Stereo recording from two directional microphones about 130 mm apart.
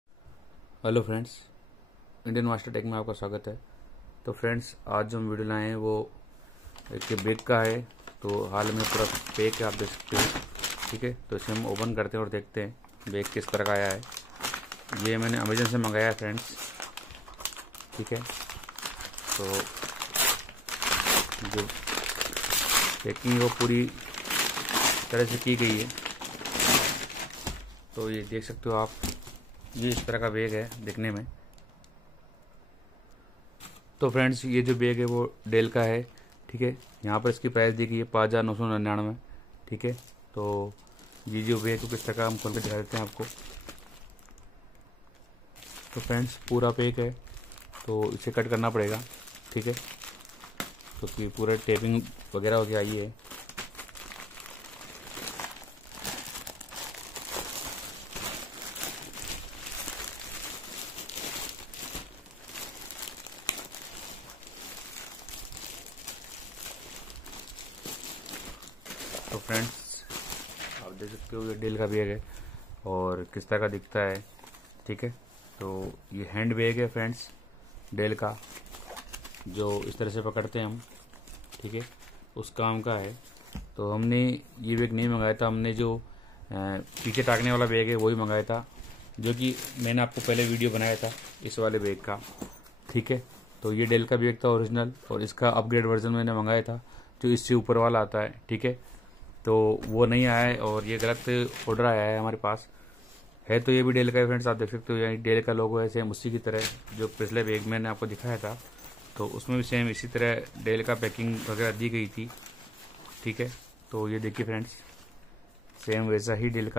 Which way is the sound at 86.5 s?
25° left (ahead or behind).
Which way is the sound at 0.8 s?
45° left (ahead or behind).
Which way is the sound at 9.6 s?
15° left (ahead or behind).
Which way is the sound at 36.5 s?
15° left (ahead or behind).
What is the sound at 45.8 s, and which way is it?
Speech, 15° left (ahead or behind).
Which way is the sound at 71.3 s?
20° left (ahead or behind).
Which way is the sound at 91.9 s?
20° left (ahead or behind).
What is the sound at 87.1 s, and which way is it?
Speech, 5° left (ahead or behind).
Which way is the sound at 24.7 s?
10° left (ahead or behind).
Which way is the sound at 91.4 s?
40° left (ahead or behind).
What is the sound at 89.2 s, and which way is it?
Speech, 45° left (ahead or behind).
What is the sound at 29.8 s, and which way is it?
Speech, 15° left (ahead or behind).